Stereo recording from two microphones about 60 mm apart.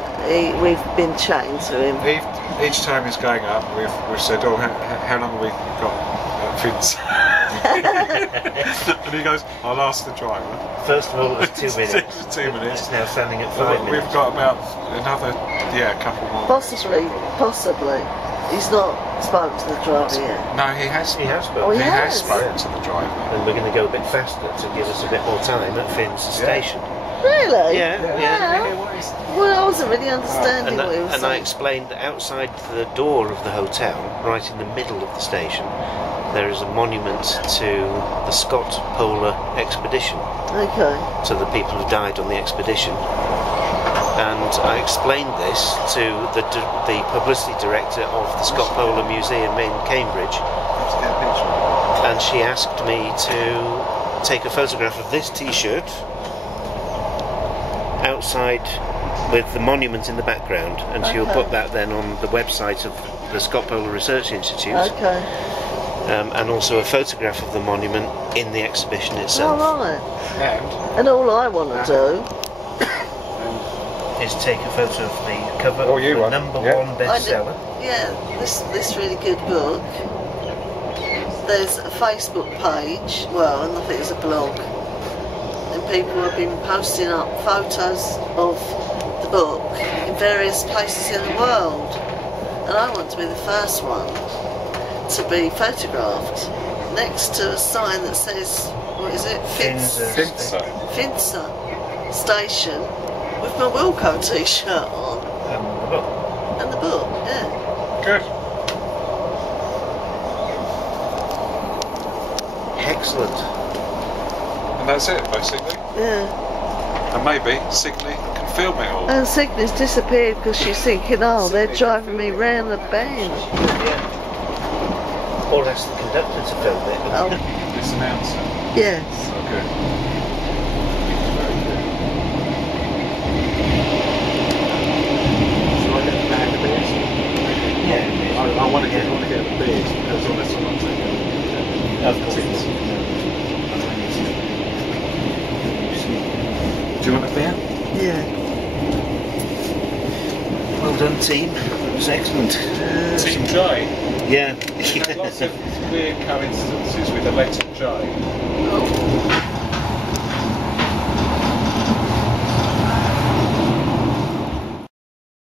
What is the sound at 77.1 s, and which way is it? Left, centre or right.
Speech, left.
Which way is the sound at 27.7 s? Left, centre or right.
Centre.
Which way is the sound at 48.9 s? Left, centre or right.
Centre.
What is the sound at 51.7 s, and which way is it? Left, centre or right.
Speech, centre.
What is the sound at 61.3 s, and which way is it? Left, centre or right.
Speech, right.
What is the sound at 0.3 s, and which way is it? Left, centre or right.
Speech, centre.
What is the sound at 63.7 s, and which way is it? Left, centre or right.
Speech, right.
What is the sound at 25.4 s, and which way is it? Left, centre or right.
Speech, right.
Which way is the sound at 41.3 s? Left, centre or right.
Centre.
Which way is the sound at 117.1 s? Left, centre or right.
Centre.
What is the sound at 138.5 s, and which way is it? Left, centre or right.
Speech, centre.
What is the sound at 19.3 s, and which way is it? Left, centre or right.
Speech, right.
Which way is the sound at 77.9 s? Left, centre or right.
Centre.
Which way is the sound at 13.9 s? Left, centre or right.
Centre.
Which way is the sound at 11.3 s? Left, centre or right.
Centre.